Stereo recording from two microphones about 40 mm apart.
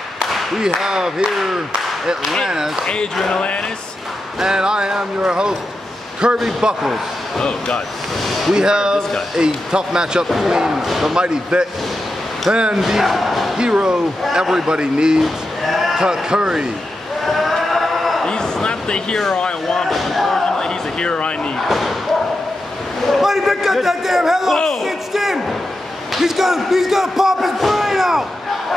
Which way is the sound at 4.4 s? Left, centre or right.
Centre.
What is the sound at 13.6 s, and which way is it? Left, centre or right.
Speech, right.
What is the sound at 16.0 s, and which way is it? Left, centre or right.
Speech, centre.